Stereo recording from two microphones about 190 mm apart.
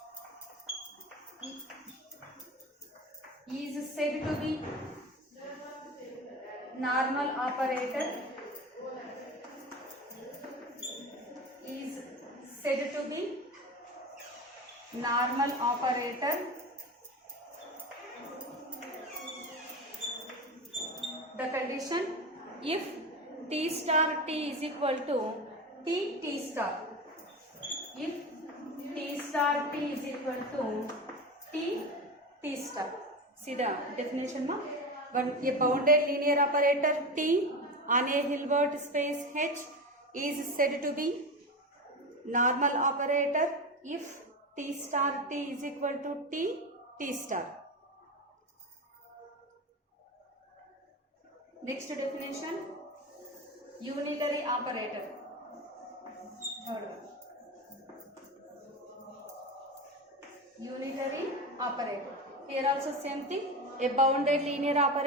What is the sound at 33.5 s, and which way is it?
A woman's voice, 35° right (ahead or behind).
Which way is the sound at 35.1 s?
45° right (ahead or behind).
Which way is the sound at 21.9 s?
20° right (ahead or behind).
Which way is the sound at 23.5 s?
35° right (ahead or behind).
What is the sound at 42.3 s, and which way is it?
A woman's voice, 40° right (ahead or behind).